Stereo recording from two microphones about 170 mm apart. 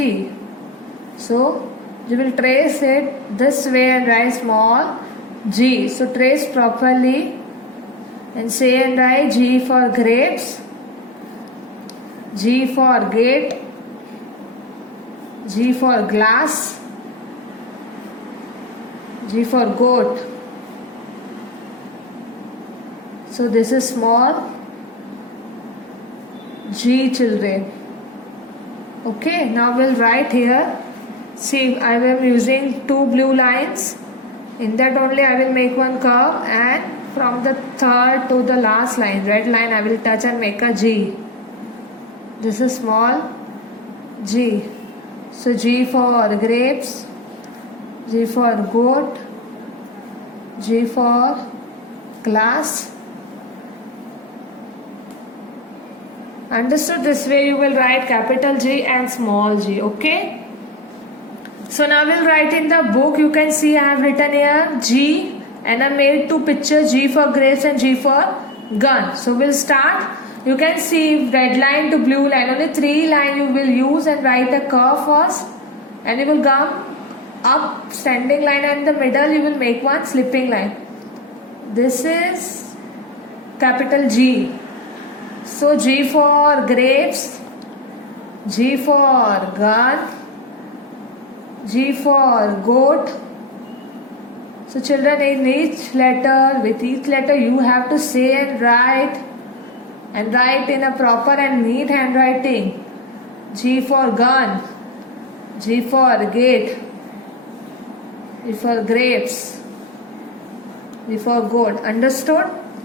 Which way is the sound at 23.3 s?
50° left (ahead or behind).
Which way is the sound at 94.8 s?
60° left (ahead or behind).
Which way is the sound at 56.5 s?
65° left (ahead or behind).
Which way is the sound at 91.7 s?
60° left (ahead or behind).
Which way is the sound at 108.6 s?
55° left (ahead or behind).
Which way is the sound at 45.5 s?
50° left (ahead or behind).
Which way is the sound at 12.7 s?
55° left (ahead or behind).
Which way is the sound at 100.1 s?
55° left (ahead or behind).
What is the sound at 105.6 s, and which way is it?
A woman's voice, 60° left (ahead or behind).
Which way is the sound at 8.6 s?
50° left (ahead or behind).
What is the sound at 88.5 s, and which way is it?
A woman's voice, 55° left (ahead or behind).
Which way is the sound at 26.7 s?
55° left (ahead or behind).